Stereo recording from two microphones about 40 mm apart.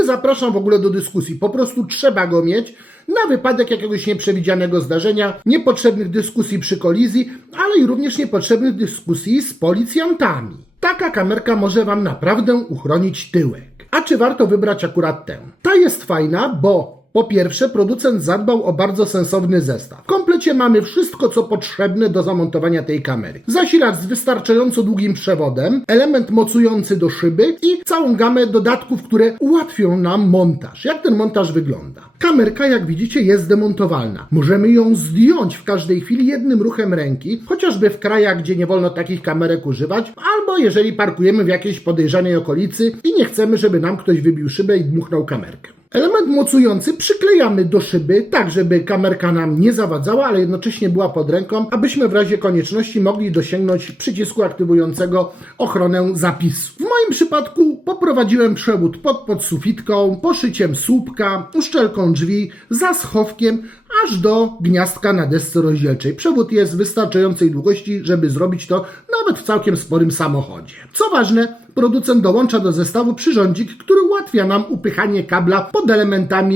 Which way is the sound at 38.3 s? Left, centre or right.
Right.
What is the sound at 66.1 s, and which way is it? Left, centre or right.
Speech, right.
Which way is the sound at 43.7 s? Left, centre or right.
Right.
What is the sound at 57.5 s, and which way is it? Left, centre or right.
Speech, right.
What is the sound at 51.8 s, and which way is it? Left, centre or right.
Speech, right.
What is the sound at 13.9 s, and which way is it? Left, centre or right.
Speech, right.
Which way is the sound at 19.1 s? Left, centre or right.
Right.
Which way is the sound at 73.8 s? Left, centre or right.
Right.